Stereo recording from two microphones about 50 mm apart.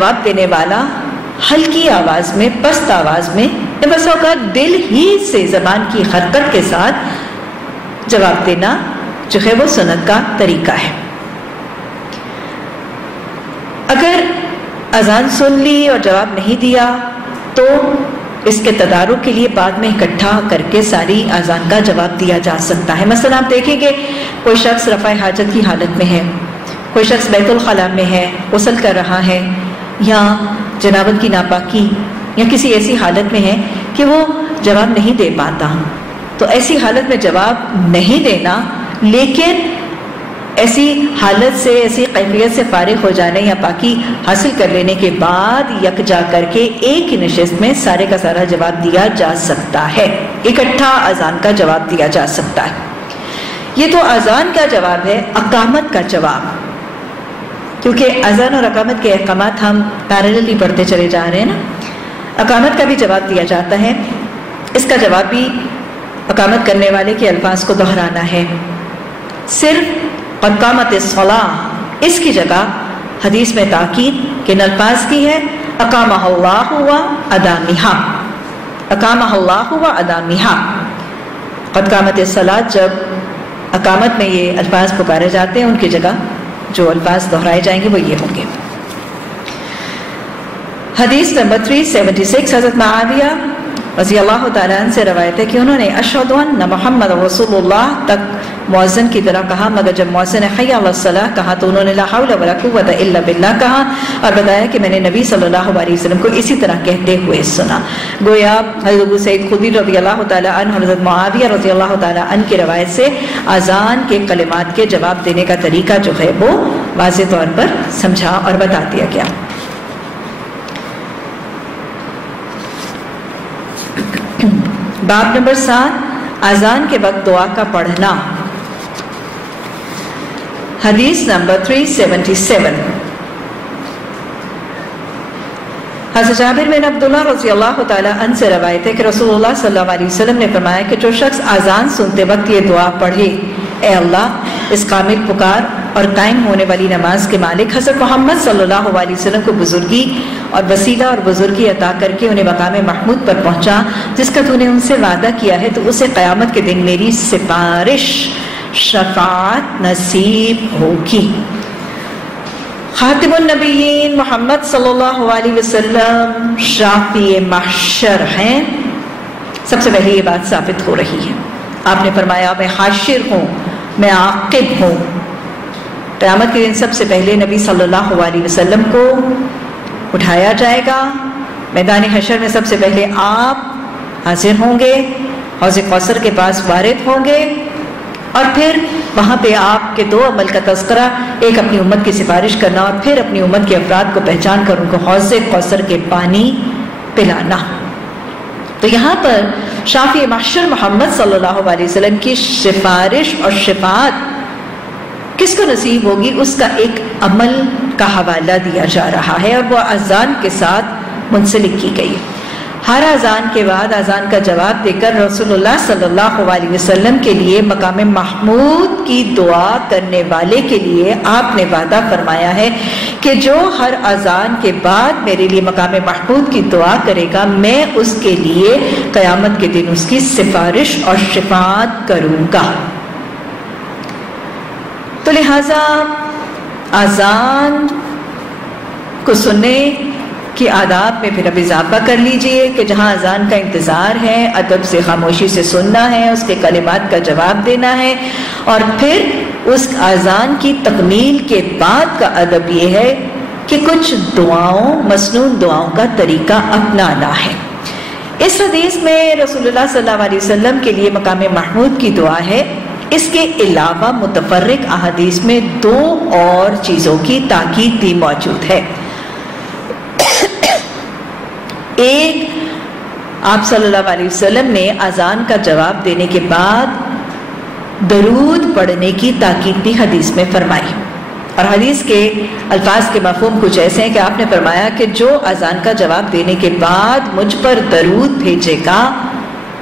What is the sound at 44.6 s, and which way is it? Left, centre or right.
A man's voice, centre.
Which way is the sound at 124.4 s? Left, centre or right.
Centre.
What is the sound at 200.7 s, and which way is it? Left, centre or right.
A woman's voice, centre.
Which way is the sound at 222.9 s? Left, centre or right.
Centre.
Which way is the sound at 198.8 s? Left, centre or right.
Centre.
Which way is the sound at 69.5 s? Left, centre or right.
Centre.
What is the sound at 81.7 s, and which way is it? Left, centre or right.
A woman's voice, centre.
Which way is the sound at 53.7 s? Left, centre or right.
Centre.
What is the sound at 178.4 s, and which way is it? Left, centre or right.
A man's voice, centre.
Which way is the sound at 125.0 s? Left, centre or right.
Centre.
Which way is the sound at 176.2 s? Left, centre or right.
Centre.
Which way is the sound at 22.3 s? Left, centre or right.
Centre.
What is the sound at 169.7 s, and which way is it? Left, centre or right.
A woman's voice, centre.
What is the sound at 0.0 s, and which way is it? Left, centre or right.
A woman's voice, centre.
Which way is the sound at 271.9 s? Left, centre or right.
Centre.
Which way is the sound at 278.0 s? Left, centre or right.
Centre.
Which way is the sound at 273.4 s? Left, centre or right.
Centre.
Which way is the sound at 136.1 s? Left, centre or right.
Centre.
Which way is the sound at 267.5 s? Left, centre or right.
Centre.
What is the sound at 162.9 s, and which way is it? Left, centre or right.
A woman's voice, centre.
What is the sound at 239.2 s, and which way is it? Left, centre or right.
Speech, centre.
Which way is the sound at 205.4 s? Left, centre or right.
Centre.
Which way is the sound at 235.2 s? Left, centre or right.
Centre.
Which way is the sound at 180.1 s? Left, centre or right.
Centre.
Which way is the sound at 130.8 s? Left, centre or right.
Centre.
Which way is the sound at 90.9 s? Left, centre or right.
Centre.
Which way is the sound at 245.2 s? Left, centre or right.
Centre.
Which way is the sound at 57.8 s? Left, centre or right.
Centre.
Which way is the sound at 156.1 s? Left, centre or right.
Centre.